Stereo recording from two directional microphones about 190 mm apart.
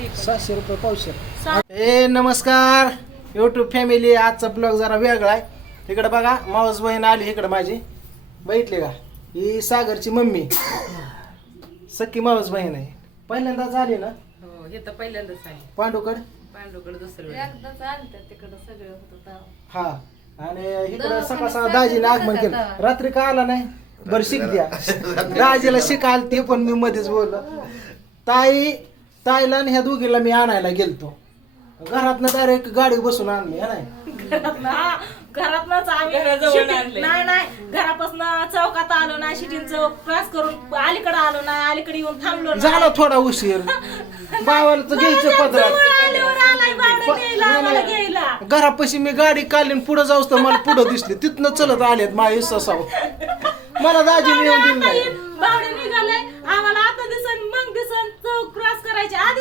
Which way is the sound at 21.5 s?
15° left (ahead or behind).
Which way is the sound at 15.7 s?
20° left (ahead or behind).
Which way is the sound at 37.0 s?
15° left (ahead or behind).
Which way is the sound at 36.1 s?
30° right (ahead or behind).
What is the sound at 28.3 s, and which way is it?
A woman's voice, 15° left (ahead or behind).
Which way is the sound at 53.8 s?
10° left (ahead or behind).